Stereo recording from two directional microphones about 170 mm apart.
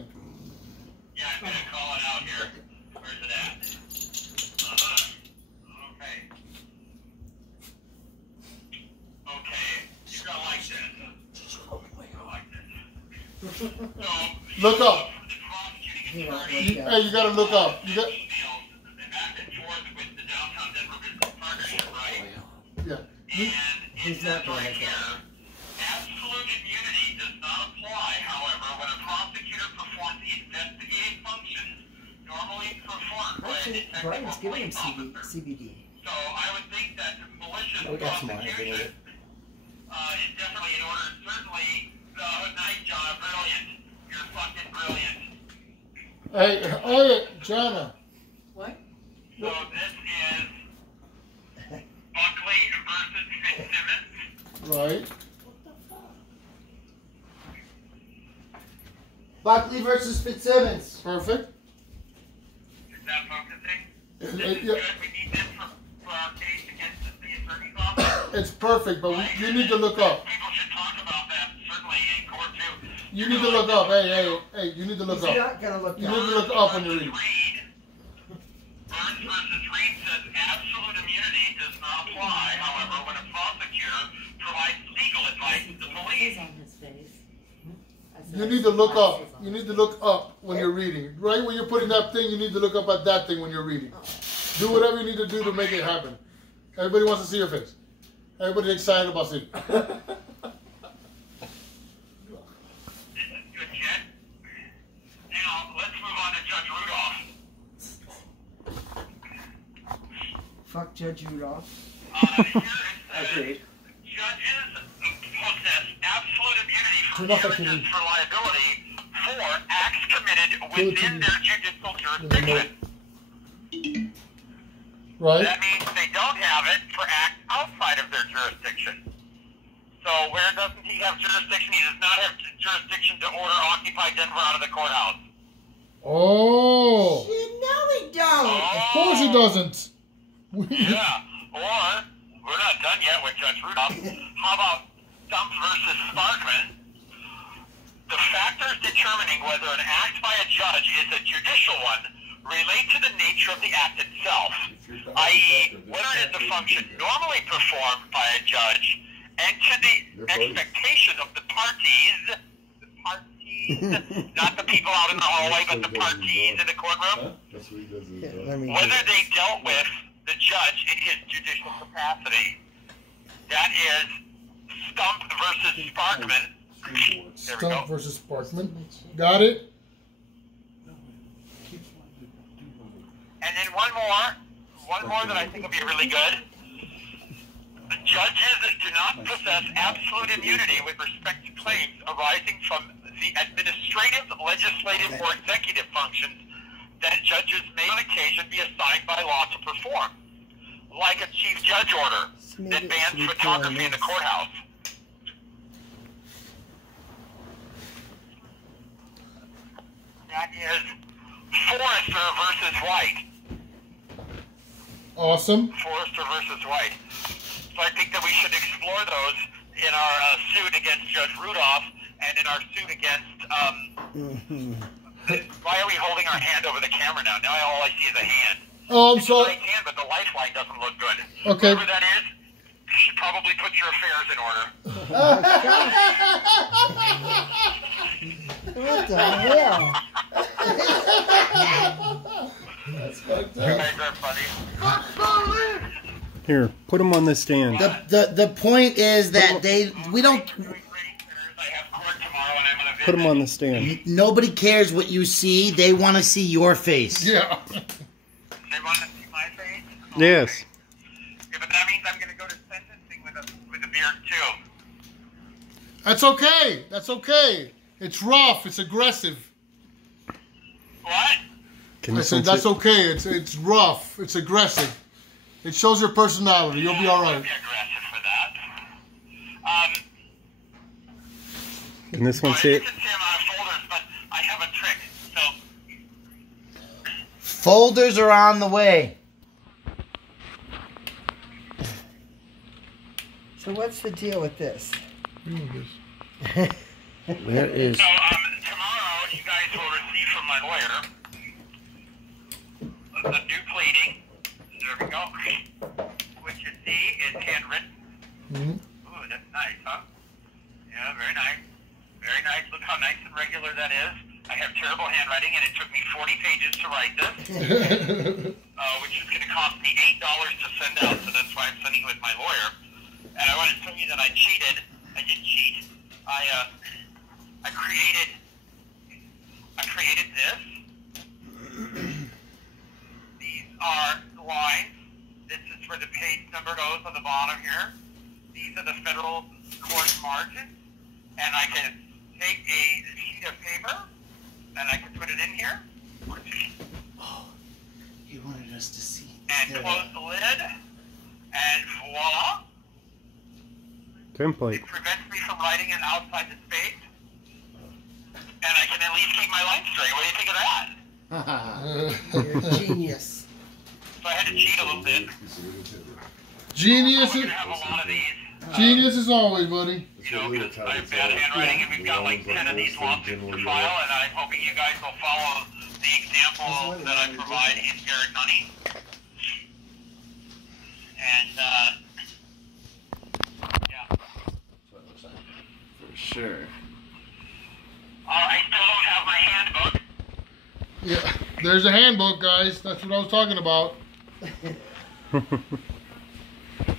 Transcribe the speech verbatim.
Yeah, I'm going to call it out here. Where's it at? Uh-huh. Okay. Okay. You're going to like this. You're going to like this. So, look up. Yeah, hey, you got to look up. You got. Yeah. And he's not going to here, absolute immunity does not apply, however, when a prosecutor performs the investigative functions normally performed by a detective Brian's or police officer. C B D. So I would think that malicious oh, prosecution uh, is definitely in order. Certainly, uh, nice job, brilliant. You're fucking brilliant. Hey, hey, Jana. What? So this is Buckley versus Fitzsimmons. Right. What the fuck? Buckley versus Fitzsimmons. Perfect. Is that focusing? This it, is yeah. good. We need this for, for our case against the attorney's office. It's perfect, but right. we, you need to look up. People should talk about that, certainly in court too. You need to look up. Hey, hey, hey, you need to look up. You're not gonna look you up. need to look up when you read. Burns versus Reed says absolute immunity does not apply, however, when a prosecutor provides legal advice to the police. You need to look up. You need to look up when you're reading. Right when you're putting that thing, you need to look up at that thing when you're reading. Do whatever you need to do to make it happen. Everybody wants to see your face. Everybody's excited about seeing it. Fuck Judge Rudolph. Uh, here it says, Agreed. Judges possess absolute immunity from damages for liability for acts committed within their judicial jurisdiction. Right. That means they don't have it for acts outside of their jurisdiction. So where doesn't he have jurisdiction? He does not have jurisdiction to order Occupy Denver out of the courthouse. Oh. Shit, no, he don't. Oh. Of course he doesn't. Yeah, or, we're not done yet with Judge Rudolph. How about Stump versus Sparkman? The factors determining whether an act by a judge is a judicial one relate to the nature of the act itself, that is, whether it is a function normally performed by a judge and to the expectation of the parties, the parties, not the people out in the hallway, but the parties in the courtroom, whether they dealt with the judge in his judicial capacity. That is Stump versus Sparkman. Stump versus Sparkman. Got it? And then one more. One more that I think will be really good. The judges do not possess absolute immunity with respect to claims arising from the administrative, legislative, or executive functions that judges may on occasion be assigned by law to perform, like a chief judge order that bans photography in the courthouse. That is Forester versus White. Awesome. Forester versus White. So I think that we should explore those in our uh, suit against Judge Rudolph and in our suit against, um, mm-hmm. Why are we holding our hand over the camera now? Now all I see is a hand. Oh, I'm it's sorry. It's a right hand, but the lifeline doesn't look good. Okay. Whatever that is, you should probably put your affairs in order. What the hell? That's fucked up. You guys are funny. Here, put them on the stand. The the the point is that they we don't. Put them on the stand. Nobody cares what you see. They want to see your face. Yeah. They want to see my face? Oh, yes. Okay. Yeah, but that means I'm going to go to sentencing with a, with a beard, too. That's okay. That's okay. It's rough. It's aggressive. What? Can I said that's okay. It's it's rough. It's aggressive. It shows your personality. You'll be all right. I'll be aggressive for that. Um... Can this one well, see it? Folders, but I have a trick, so. Folders are on the way. So what's the deal with this? Where is? So um, tomorrow you guys will receive from my lawyer the new pleading. There we go. Which you see is handwritten. Mm-hmm. Ooh, that's nice, huh? Yeah, very nice. Very nice. Look how nice and regular that is. I have terrible handwriting, and it took me forty pages to write this, uh, which is going to cost me eight dollars to send out, so that's why I'm sending it with my lawyer. And I want to tell you that I cheated. I didn't cheat. I, uh, I created, I created this. These are the lines. This is for the page number goes on the bottom here. These are the federal court margins. And I can take a sheet of paper, and I can put it in here. Oh, he wanted us to see. And there. Close the lid, and voila. Template. It prevents me from writing it outside the space. And I can at least keep my lines straight. What do you think of that? You're a genius. So I had to cheat a little bit. Genius. So we're going to have a lot of these. Genius as always, buddy. You know, because I have bad handwriting, and we've got like ten of these lawsuits to file, and I'm hoping you guys will follow the example that I provide in Garrett Money. And, uh, yeah. For sure. Uh, I still don't have my handbook. Yeah, there's a handbook, guys. That's what I was talking about.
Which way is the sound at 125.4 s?
5° right (ahead or behind).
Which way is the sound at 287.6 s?
10° left (ahead or behind).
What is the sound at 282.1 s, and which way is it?
Speech, 15° right (ahead or behind).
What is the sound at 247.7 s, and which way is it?
Speech, 65° left (ahead or behind).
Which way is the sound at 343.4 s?
5° left (ahead or behind).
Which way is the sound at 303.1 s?
5° right (ahead or behind).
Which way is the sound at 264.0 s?
5° right (ahead or behind).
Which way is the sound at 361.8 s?
40° right (ahead or behind).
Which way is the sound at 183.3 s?
5° right (ahead or behind).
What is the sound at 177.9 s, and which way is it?
Speech, 40° right (ahead or behind).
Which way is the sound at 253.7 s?
60° left (ahead or behind).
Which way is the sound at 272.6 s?
40° right (ahead or behind).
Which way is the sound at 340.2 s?
5° left (ahead or behind).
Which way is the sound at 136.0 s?
40° right (ahead or behind).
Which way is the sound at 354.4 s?
15° right (ahead or behind).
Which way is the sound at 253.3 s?
30° left (ahead or behind).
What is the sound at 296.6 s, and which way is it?
Speech, 25° right (ahead or behind).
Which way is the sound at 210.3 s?
5° right (ahead or behind).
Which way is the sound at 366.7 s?
35° right (ahead or behind).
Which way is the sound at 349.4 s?
Centre (ahead or behind).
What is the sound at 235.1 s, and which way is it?
Speech, 55° right (ahead or behind).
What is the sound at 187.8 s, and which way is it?
A man's voice, 10° right (ahead or behind).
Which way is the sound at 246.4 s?
30° left (ahead or behind).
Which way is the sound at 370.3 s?
5° right (ahead or behind).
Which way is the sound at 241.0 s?
60° right (ahead or behind).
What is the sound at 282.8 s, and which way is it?
Telephone, 5° right (ahead or behind).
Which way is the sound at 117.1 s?
30° right (ahead or behind).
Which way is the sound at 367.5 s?
Centre (ahead or behind).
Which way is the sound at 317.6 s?
45° right (ahead or behind).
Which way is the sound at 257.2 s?
35° right (ahead or behind).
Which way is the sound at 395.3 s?
15° right (ahead or behind).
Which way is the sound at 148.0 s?
5° right (ahead or behind).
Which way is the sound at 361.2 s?
55° right (ahead or behind).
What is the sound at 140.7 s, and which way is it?
A man's voice, 10° right (ahead or behind).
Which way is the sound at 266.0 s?
50° right (ahead or behind).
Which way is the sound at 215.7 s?
10° right (ahead or behind).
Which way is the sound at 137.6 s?
50° left (ahead or behind).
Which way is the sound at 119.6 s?
Centre (ahead or behind).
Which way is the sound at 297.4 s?
30° left (ahead or behind).